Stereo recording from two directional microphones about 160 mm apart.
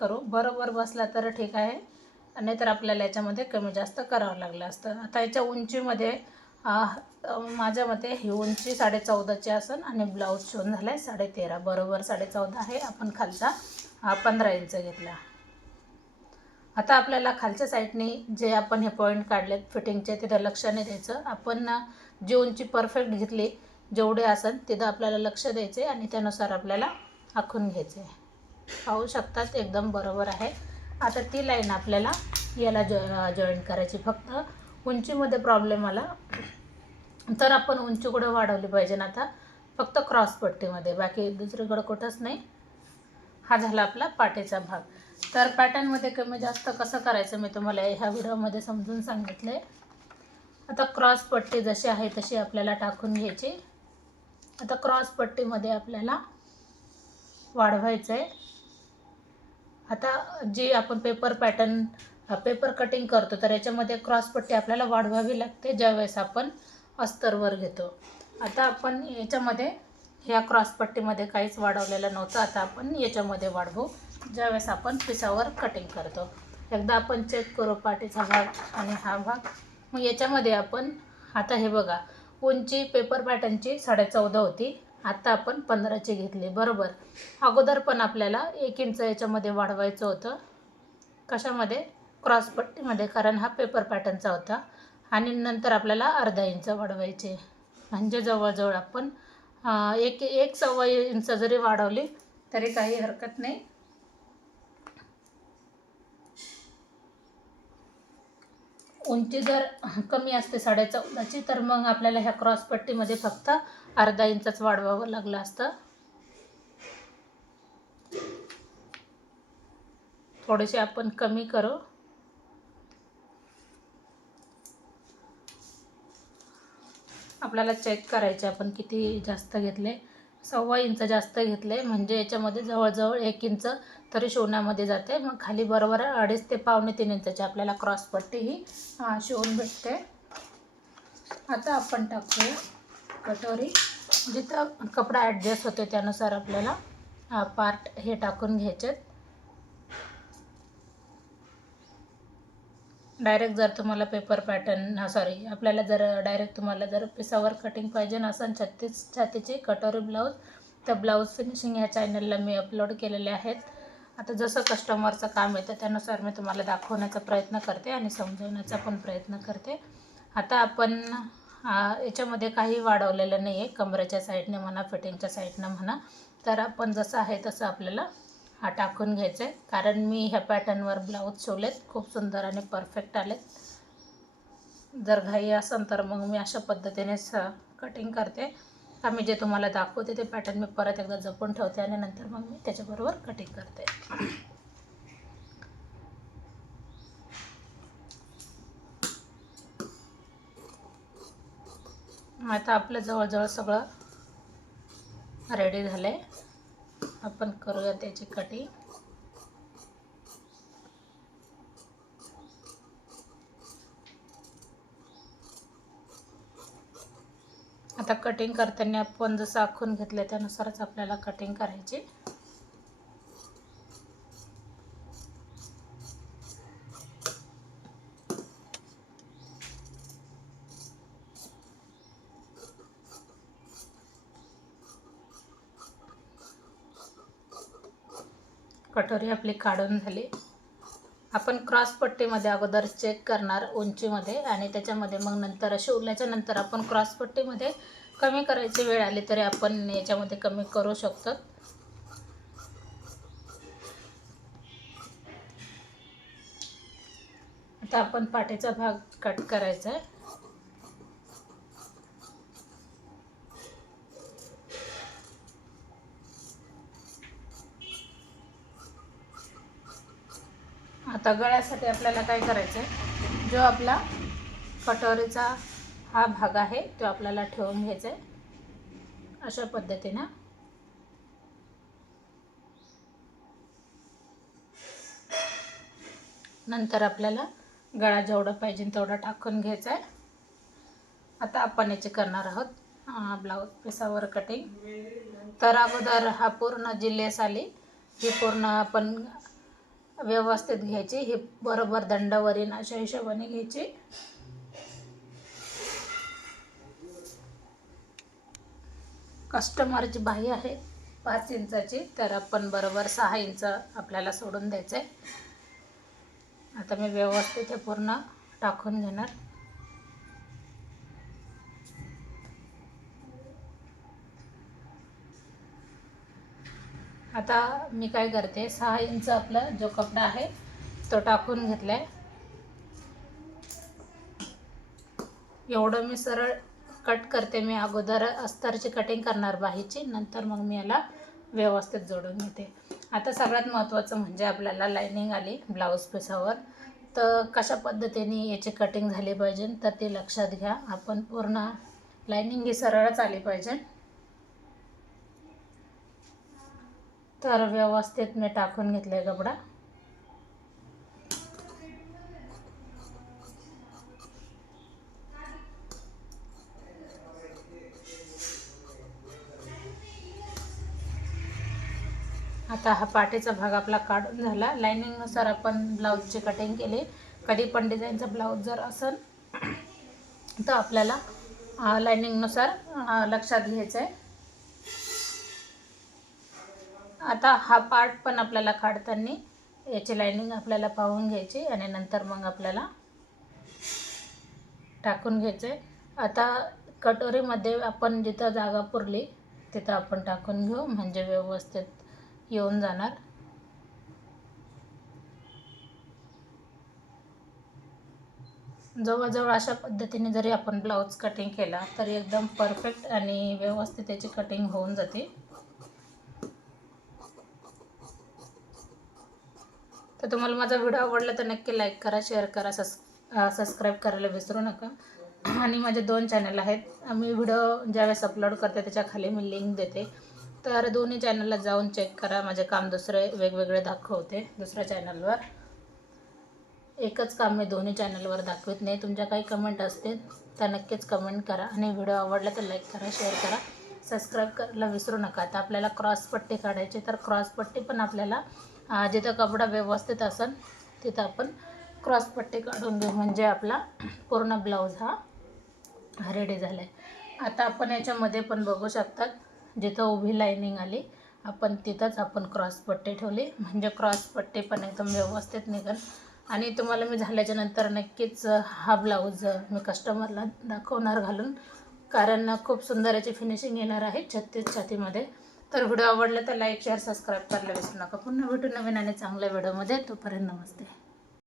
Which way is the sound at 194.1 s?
5° left (ahead or behind).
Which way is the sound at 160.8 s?
10° right (ahead or behind).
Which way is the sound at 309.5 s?
10° left (ahead or behind).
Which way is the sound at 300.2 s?
5° left (ahead or behind).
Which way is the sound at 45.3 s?
10° right (ahead or behind).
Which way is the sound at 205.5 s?
5° right (ahead or behind).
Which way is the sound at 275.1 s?
Centre (ahead or behind).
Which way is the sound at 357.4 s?
15° left (ahead or behind).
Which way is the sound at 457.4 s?
10° right (ahead or behind).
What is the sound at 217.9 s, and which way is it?
A woman's voice, 5° right (ahead or behind).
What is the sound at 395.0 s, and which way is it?
A woman's voice, 10° left (ahead or behind).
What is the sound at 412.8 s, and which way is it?
A woman's voice, 20° left (ahead or behind).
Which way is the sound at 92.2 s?
5° left (ahead or behind).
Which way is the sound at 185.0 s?
Centre (ahead or behind).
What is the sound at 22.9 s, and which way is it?
A woman's voice, 5° left (ahead or behind).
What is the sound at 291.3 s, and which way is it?
A woman's voice, 15° left (ahead or behind).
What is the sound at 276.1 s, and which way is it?
A woman's voice, 10° left (ahead or behind).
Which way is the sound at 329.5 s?
30° left (ahead or behind).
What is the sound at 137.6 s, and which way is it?
A woman's voice, 5° left (ahead or behind).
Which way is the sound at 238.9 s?
15° left (ahead or behind).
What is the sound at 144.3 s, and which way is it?
A woman's voice, centre (ahead or behind).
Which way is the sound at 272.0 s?
10° left (ahead or behind).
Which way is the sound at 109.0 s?
30° left (ahead or behind).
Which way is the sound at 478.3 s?
5° left (ahead or behind).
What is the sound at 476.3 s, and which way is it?
A woman's voice, 15° left (ahead or behind).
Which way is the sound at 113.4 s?
10° left (ahead or behind).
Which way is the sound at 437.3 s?
15° left (ahead or behind).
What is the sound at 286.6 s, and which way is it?
A woman's voice, 5° right (ahead or behind).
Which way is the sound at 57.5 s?
15° left (ahead or behind).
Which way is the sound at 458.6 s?
Centre (ahead or behind).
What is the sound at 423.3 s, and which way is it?
A woman's voice, 15° left (ahead or behind).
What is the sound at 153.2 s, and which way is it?
A woman's voice, 5° right (ahead or behind).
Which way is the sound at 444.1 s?
15° left (ahead or behind).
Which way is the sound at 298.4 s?
5° left (ahead or behind).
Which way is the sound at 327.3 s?
10° left (ahead or behind).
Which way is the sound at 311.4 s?
20° left (ahead or behind).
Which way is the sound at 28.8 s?
5° left (ahead or behind).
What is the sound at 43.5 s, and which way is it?
A woman's voice, 10° left (ahead or behind).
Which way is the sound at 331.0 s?
5° left (ahead or behind).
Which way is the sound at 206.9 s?
10° left (ahead or behind).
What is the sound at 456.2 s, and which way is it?
A woman's voice, 15° left (ahead or behind).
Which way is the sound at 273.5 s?
15° right (ahead or behind).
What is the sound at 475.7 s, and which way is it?
Speech, centre (ahead or behind).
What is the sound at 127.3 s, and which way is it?
A woman's voice, 10° left (ahead or behind).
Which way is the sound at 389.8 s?
10° left (ahead or behind).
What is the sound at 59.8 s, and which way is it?
Speech, 10° left (ahead or behind).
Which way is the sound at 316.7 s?
10° left (ahead or behind).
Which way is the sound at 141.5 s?
10° right (ahead or behind).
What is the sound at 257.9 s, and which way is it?
Speech, 20° left (ahead or behind).